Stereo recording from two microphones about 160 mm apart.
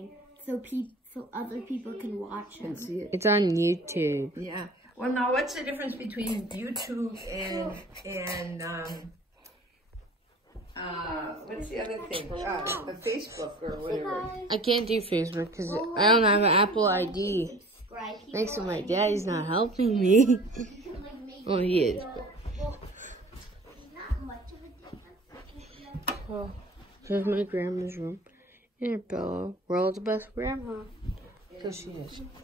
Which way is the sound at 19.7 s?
45° right (ahead or behind).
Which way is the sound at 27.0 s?
15° right (ahead or behind).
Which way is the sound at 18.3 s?
15° right (ahead or behind).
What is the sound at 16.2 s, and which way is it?
Speech, 35° right (ahead or behind).